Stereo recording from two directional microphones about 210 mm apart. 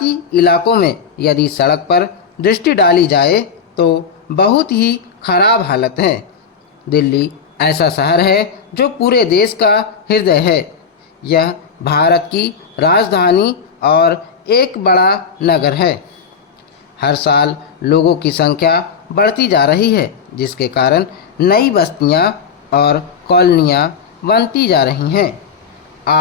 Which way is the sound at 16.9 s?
50° left (ahead or behind).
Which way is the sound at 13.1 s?
50° left (ahead or behind).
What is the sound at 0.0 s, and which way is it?
Speech, 50° left (ahead or behind).